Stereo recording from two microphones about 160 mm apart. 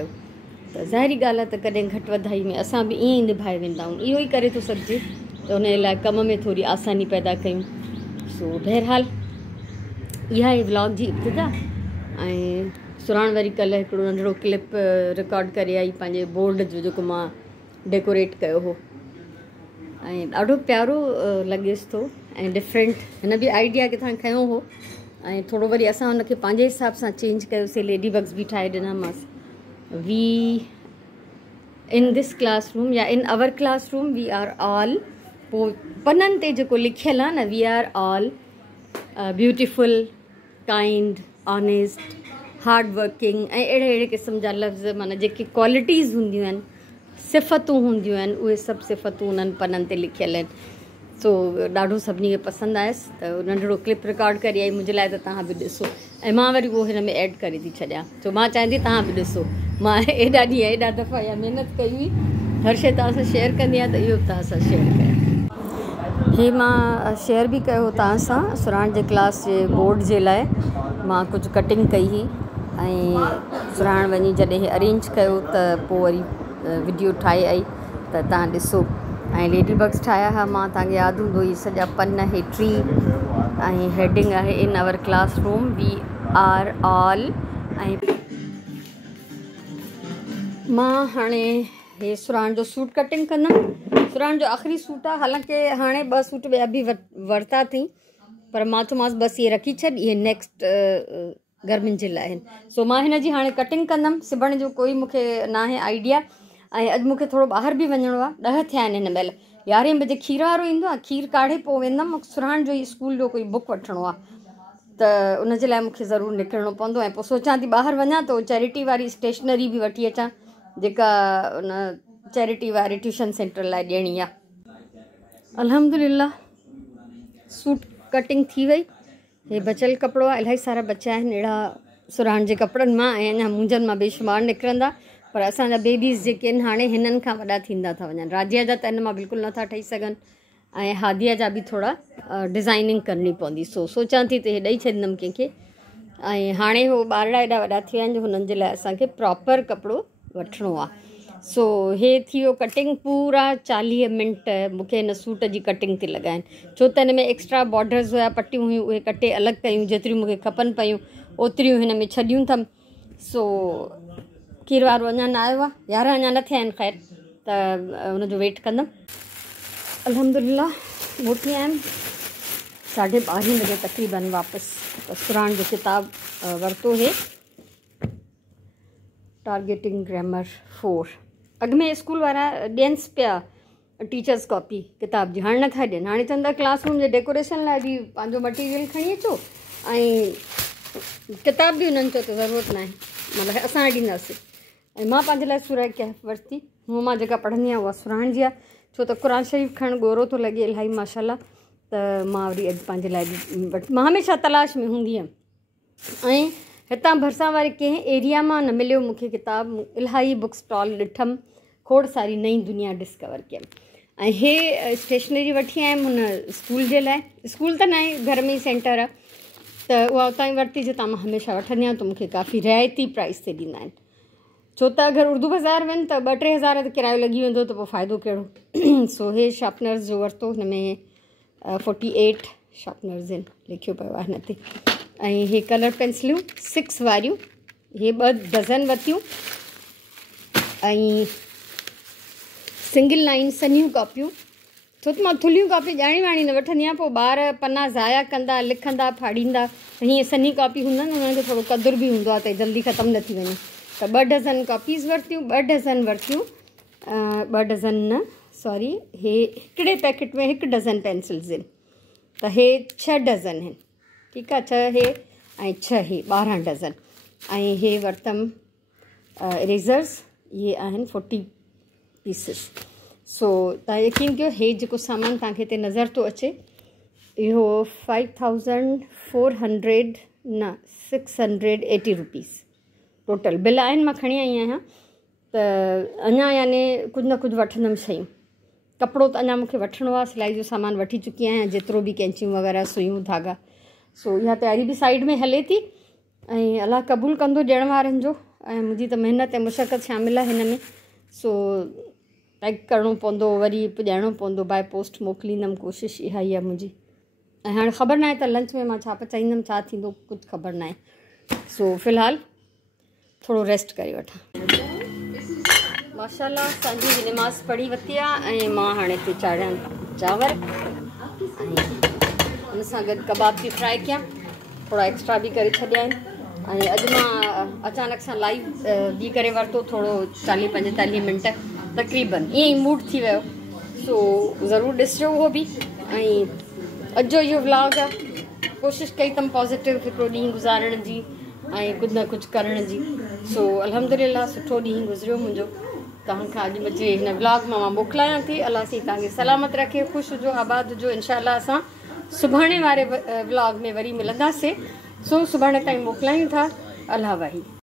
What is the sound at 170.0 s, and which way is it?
Speech, 15° right (ahead or behind).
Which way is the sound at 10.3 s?
10° left (ahead or behind).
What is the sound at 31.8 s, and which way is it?
A woman's voice, centre (ahead or behind).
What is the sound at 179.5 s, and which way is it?
A woman's voice, 10° left (ahead or behind).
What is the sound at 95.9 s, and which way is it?
A woman's voice, 15° left (ahead or behind).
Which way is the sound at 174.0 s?
5° right (ahead or behind).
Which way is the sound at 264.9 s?
15° left (ahead or behind).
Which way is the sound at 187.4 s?
15° left (ahead or behind).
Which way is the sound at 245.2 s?
15° left (ahead or behind).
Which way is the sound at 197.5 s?
10° left (ahead or behind).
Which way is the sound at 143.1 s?
Centre (ahead or behind).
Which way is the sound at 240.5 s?
20° left (ahead or behind).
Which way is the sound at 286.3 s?
10° right (ahead or behind).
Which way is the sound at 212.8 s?
10° left (ahead or behind).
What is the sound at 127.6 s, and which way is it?
Speech, 5° left (ahead or behind).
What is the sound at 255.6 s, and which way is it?
A woman's voice, 20° left (ahead or behind).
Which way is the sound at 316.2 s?
15° right (ahead or behind).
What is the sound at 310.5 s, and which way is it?
Speech, 10° right (ahead or behind).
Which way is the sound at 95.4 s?
15° left (ahead or behind).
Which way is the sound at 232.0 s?
10° left (ahead or behind).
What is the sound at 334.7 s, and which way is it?
A woman's voice, 10° left (ahead or behind).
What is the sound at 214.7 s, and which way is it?
A woman's voice, 10° left (ahead or behind).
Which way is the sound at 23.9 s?
20° left (ahead or behind).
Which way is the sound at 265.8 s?
15° left (ahead or behind).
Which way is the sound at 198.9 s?
Centre (ahead or behind).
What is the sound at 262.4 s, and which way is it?
A woman's voice, 10° left (ahead or behind).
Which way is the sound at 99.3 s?
55° left (ahead or behind).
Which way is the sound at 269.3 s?
10° left (ahead or behind).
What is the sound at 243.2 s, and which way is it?
A woman's voice, 20° left (ahead or behind).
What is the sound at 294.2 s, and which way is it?
A woman's voice, 10° right (ahead or behind).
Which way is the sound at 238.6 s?
10° left (ahead or behind).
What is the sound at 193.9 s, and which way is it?
A woman's voice, 20° left (ahead or behind).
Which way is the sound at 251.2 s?
15° left (ahead or behind).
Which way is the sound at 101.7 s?
20° left (ahead or behind).